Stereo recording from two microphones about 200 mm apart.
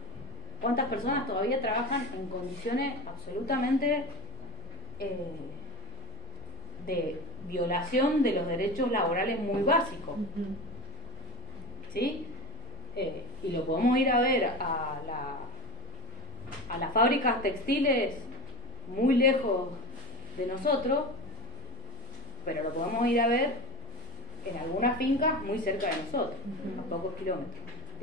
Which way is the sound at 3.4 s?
45° left (ahead or behind).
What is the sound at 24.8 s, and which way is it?
A woman's voice, 45° left (ahead or behind).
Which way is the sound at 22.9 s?
45° left (ahead or behind).